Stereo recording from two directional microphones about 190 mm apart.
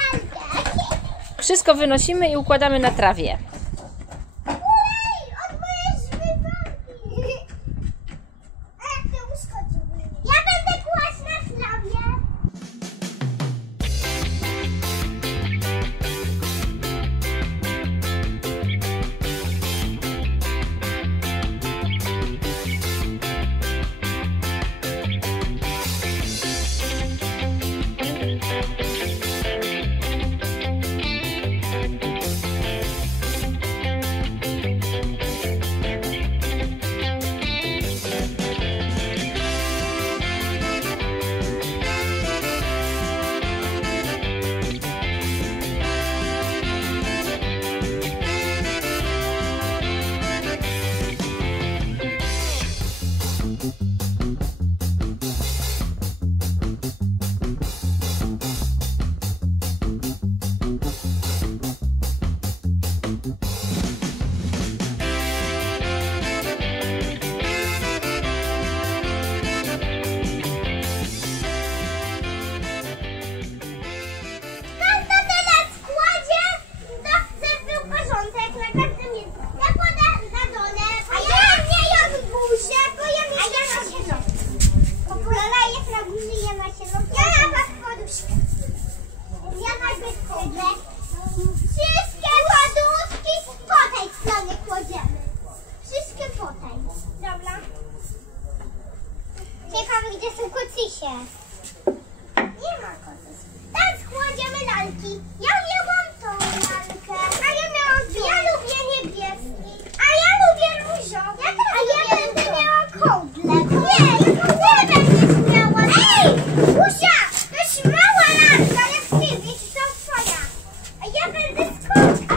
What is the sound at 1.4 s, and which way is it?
Speech, 5° left (ahead or behind).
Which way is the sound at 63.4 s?
Centre (ahead or behind).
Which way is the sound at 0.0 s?
20° right (ahead or behind).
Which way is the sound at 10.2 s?
20° right (ahead or behind).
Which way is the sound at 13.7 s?
Centre (ahead or behind).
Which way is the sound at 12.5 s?
Centre (ahead or behind).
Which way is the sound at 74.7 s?
Centre (ahead or behind).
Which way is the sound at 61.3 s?
Centre (ahead or behind).